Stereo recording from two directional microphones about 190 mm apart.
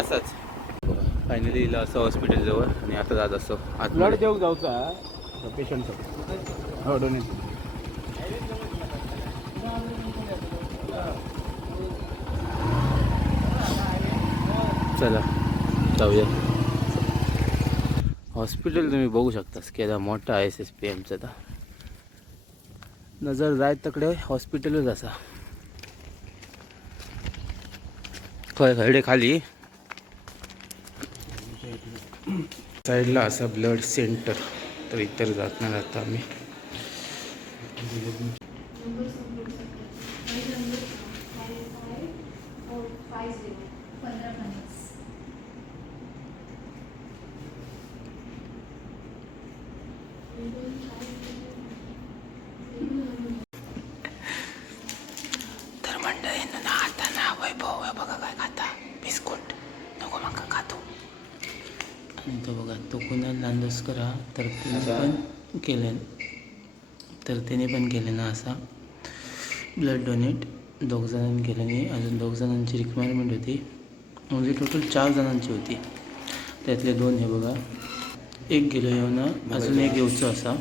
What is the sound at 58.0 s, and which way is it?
Whispering, 15° left (ahead or behind).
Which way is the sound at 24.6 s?
Centre (ahead or behind).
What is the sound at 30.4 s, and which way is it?
Clip-clop, centre (ahead or behind).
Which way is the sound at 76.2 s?
10° left (ahead or behind).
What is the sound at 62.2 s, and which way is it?
Speech, 25° left (ahead or behind).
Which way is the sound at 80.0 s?
10° left (ahead or behind).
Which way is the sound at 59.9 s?
10° left (ahead or behind).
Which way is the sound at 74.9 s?
Centre (ahead or behind).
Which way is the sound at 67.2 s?
Centre (ahead or behind).